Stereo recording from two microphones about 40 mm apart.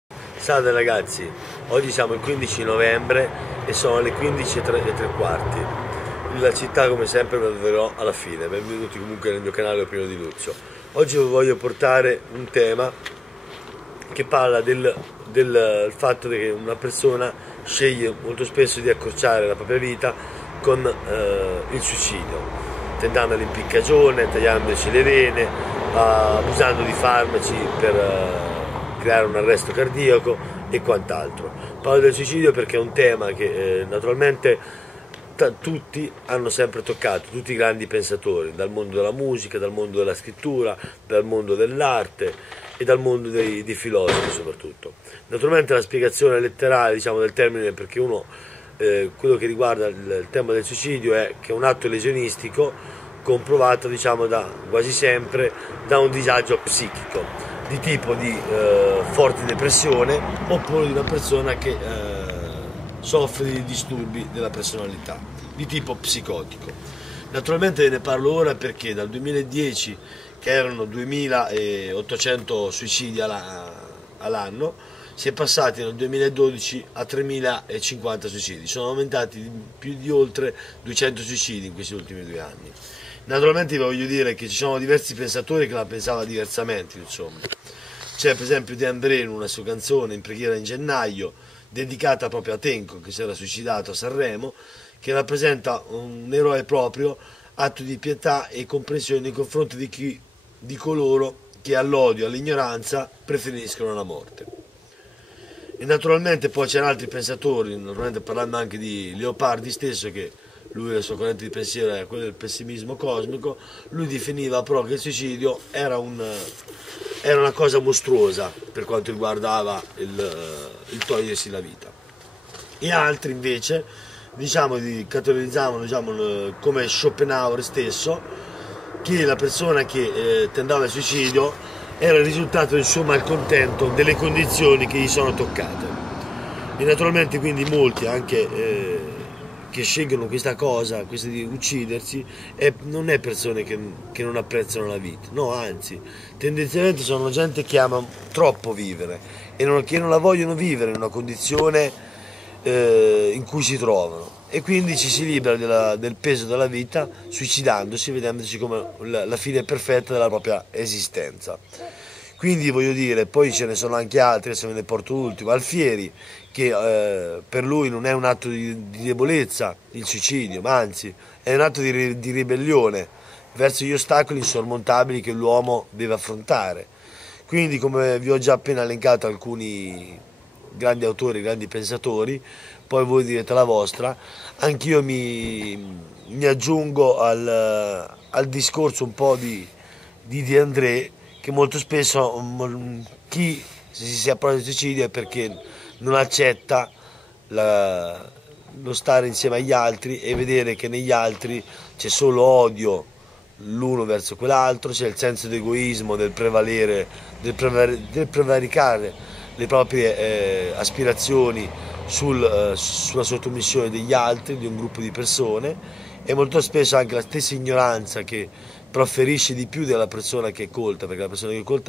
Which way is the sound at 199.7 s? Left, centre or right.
Centre.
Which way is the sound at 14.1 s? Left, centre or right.
Centre.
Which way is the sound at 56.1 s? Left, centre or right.
Right.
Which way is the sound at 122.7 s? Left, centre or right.
Centre.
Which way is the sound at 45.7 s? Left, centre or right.
Centre.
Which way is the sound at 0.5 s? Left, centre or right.
Centre.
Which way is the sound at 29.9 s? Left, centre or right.
Right.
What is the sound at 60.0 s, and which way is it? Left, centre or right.
Speech, centre.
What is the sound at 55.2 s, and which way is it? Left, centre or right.
Speech, centre.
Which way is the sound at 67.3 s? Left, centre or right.
Centre.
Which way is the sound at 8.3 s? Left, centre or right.
Centre.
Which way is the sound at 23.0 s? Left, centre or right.
Centre.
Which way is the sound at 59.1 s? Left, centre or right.
Right.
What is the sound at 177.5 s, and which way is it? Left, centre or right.
Speech, centre.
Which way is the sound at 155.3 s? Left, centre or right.
Centre.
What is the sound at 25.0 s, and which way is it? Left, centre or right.
Speech, centre.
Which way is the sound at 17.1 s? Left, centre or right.
Centre.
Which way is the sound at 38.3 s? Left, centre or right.
Centre.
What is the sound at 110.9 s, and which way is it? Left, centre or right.
A man's voice, centre.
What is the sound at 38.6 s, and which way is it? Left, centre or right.
Speech, centre.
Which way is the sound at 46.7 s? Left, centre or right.
Centre.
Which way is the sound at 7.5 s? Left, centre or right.
Right.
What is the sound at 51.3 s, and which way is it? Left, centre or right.
Speech, centre.